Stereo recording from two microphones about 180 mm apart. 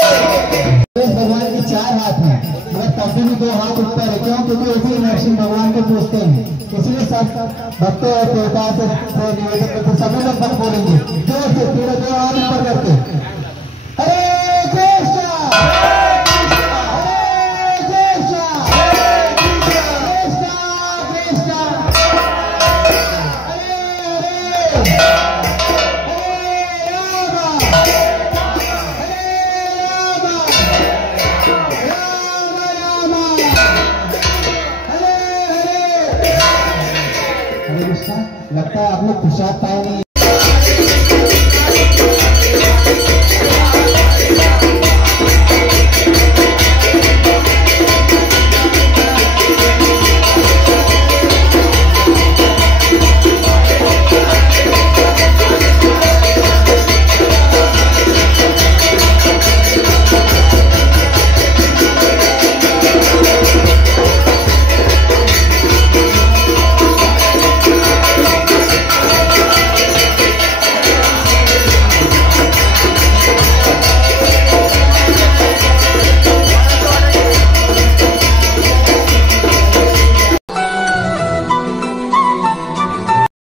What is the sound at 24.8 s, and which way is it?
Music, centre (ahead or behind).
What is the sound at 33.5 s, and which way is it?
Music, 65° left (ahead or behind).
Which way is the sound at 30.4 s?
55° left (ahead or behind).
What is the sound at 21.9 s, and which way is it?
Music, 15° right (ahead or behind).